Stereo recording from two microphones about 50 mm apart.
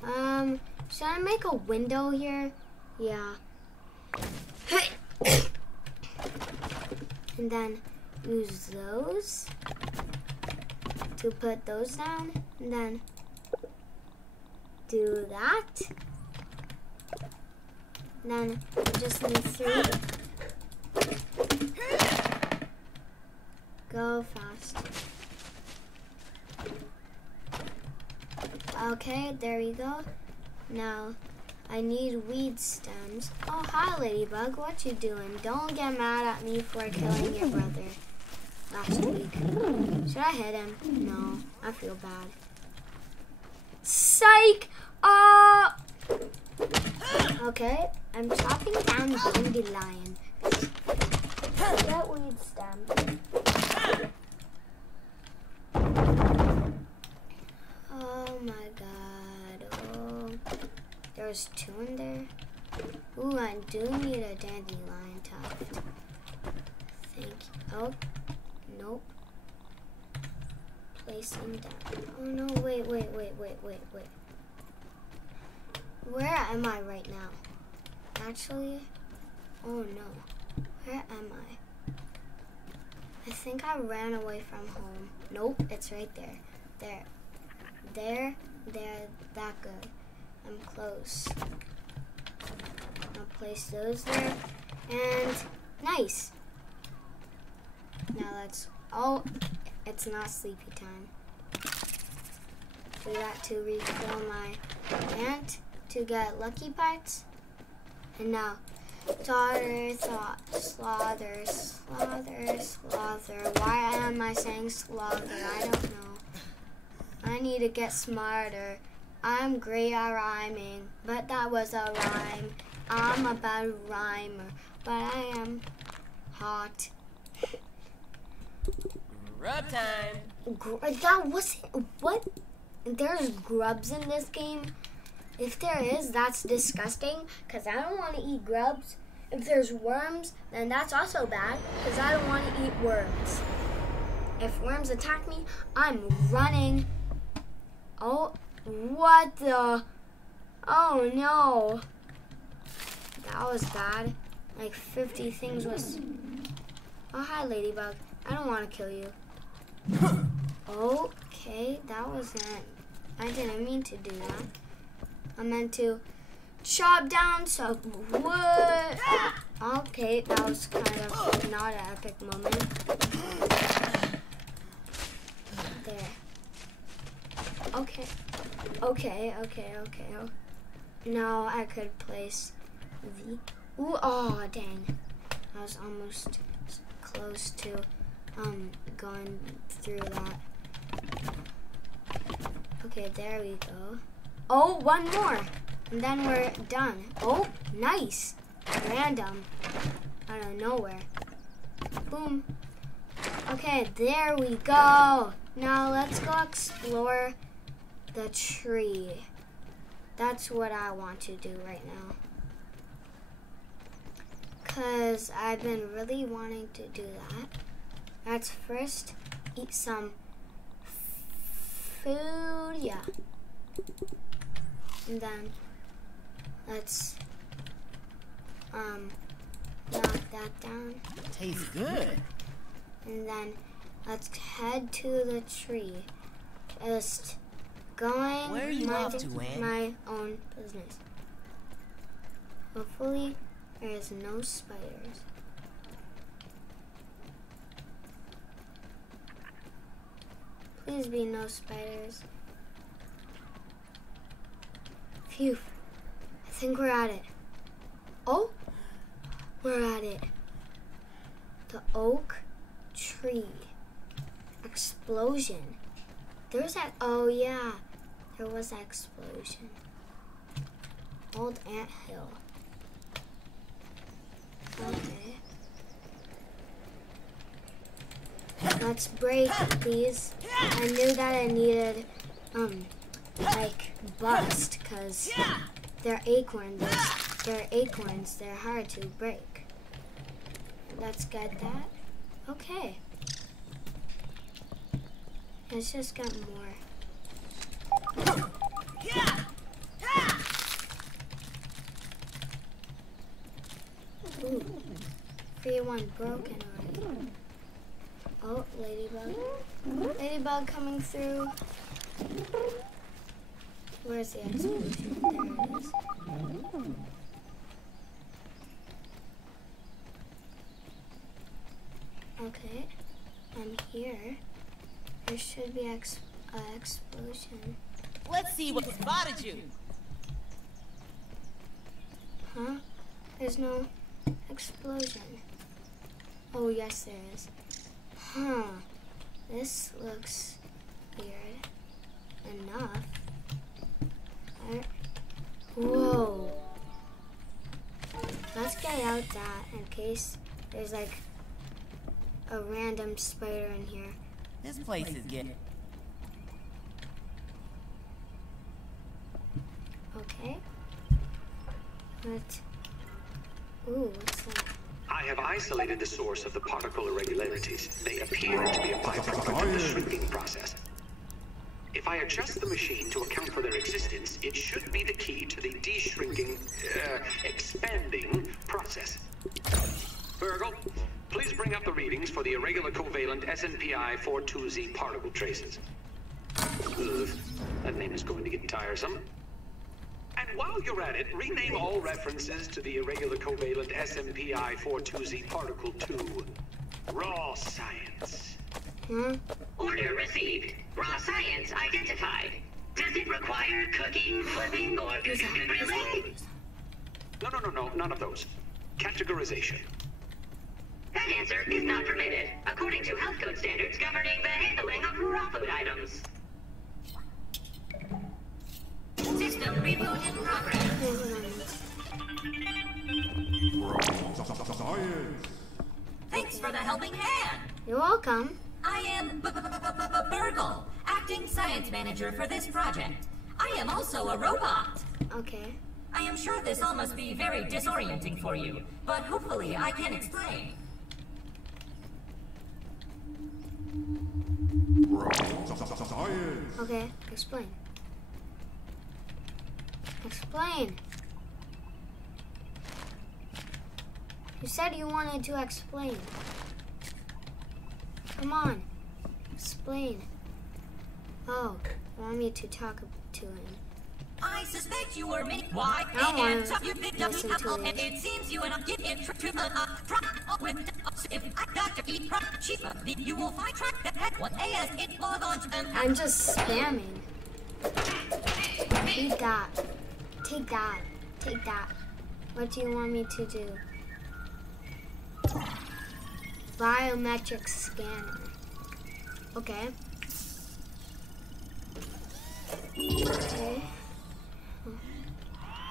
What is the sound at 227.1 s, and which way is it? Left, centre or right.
Typing, centre.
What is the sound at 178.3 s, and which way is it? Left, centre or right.
Typewriter, centre.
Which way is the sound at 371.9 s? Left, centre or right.
Centre.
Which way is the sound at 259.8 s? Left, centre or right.
Centre.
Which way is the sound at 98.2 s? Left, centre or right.
Centre.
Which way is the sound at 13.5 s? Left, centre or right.
Centre.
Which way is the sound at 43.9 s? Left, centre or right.
Centre.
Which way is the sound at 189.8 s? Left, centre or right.
Centre.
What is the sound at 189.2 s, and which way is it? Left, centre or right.
Speech, right.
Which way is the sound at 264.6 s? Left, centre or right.
Centre.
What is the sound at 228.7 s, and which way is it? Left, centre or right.
A woman's voice, centre.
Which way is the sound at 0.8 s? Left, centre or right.
Centre.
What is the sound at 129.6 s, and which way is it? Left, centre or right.
A woman's voice, centre.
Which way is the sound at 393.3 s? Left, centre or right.
Centre.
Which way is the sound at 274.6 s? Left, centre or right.
Centre.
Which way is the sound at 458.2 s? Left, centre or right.
Centre.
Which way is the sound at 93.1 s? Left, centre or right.
Centre.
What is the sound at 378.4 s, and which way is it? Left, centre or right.
Music, centre.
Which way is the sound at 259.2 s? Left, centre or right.
Right.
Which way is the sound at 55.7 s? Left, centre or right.
Centre.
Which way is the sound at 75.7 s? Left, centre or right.
Centre.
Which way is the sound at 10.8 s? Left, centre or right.
Centre.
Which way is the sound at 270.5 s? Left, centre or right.
Right.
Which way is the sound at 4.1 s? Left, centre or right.
Centre.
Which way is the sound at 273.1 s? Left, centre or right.
Centre.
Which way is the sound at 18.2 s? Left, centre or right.
Centre.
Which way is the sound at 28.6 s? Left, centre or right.
Centre.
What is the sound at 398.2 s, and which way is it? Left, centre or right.
Music, centre.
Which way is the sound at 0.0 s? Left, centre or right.
Centre.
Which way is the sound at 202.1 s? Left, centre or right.
Centre.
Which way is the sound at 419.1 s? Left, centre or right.
Centre.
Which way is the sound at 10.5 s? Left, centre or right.
Centre.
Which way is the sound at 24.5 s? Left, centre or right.
Centre.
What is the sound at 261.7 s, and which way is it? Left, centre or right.
A woman's voice, centre.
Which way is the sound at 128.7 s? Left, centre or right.
Left.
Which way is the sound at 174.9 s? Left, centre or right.
Centre.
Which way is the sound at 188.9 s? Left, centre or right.
Centre.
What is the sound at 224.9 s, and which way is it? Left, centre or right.
A woman's voice, centre.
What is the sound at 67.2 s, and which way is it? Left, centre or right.
Speech, centre.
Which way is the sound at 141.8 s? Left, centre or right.
Centre.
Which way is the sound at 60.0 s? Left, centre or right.
Centre.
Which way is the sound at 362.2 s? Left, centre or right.
Centre.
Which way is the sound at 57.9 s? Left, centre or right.
Centre.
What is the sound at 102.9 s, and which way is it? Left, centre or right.
Music, centre.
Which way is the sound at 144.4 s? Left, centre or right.
Centre.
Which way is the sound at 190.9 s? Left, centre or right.
Centre.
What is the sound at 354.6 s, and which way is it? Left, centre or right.
Speech, centre.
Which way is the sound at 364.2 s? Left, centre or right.
Centre.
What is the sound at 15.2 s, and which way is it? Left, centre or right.
Speech, centre.